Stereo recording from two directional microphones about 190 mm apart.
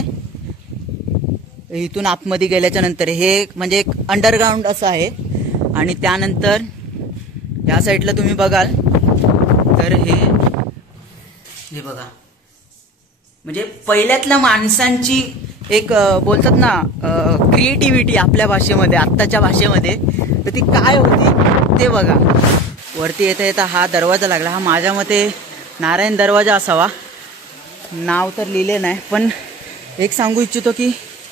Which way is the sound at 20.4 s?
20° left (ahead or behind).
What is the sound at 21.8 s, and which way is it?
Speech, 5° left (ahead or behind).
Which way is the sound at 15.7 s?
5° right (ahead or behind).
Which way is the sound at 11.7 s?
15° left (ahead or behind).